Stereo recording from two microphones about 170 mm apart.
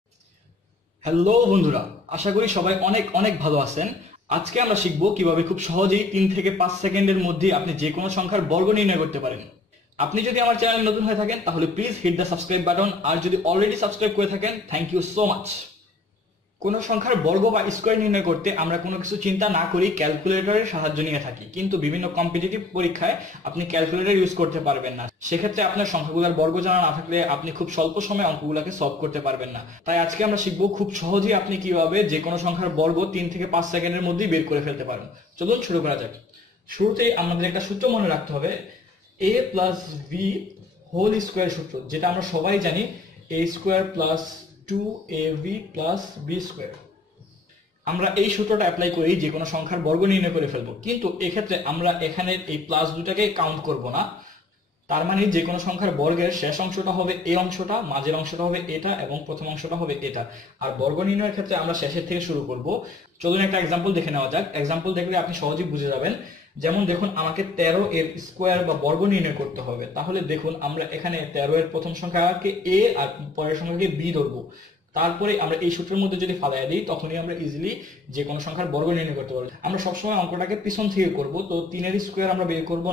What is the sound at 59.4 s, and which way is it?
A man's voice, 45° right (ahead or behind).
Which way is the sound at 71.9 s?
55° right (ahead or behind).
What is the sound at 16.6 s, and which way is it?
A man's voice, 45° right (ahead or behind).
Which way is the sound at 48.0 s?
50° right (ahead or behind).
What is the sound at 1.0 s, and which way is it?
A man's voice, 40° right (ahead or behind).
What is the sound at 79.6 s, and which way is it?
A man's voice, 55° right (ahead or behind).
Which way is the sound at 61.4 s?
50° right (ahead or behind).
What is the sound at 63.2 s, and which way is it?
A man's voice, 40° right (ahead or behind).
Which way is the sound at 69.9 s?
55° right (ahead or behind).